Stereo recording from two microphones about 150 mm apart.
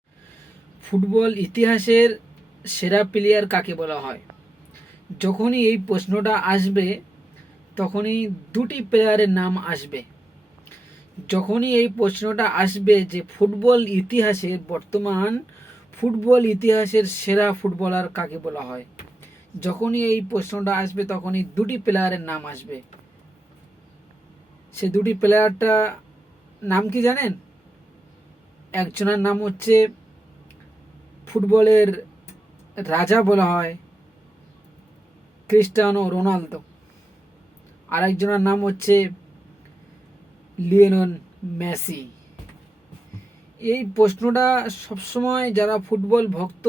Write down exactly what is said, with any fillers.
Football ইতিহাসের সেরা player কাকে বলা হয়? যখনই এই প্রশ্নটা আসবে তখনই দুটি প্লেয়ারের নাম আসবে। যখনই এই প্রশ্নটা আসবে যে ফুটবল ইতিহাসের বর্তমান ফুটবল ইতিহাসের সেরা ফুটবলার কাকে বলা হয়, যখনই এই প্রশ্নটা আসবে তখনই দুটি প্লেয়ারের নাম আসবে। সে দুটি প্লেয়ারটা নাম কি জানেন? একজনের নাম হচ্ছে ফুটবলের রাজা বলা হয় ক্রিস্টিয়ানো রোনালদো, আর একজনের নাম হচ্ছে লিওনেল মেসি। এই প্রশ্নটা সবসময় যারা ফুটবল ভক্ত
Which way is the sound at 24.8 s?
15° left (ahead or behind).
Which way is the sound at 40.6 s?
15° left (ahead or behind).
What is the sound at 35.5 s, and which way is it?
Speech, 15° left (ahead or behind).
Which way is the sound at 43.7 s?
15° left (ahead or behind).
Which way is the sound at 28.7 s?
15° left (ahead or behind).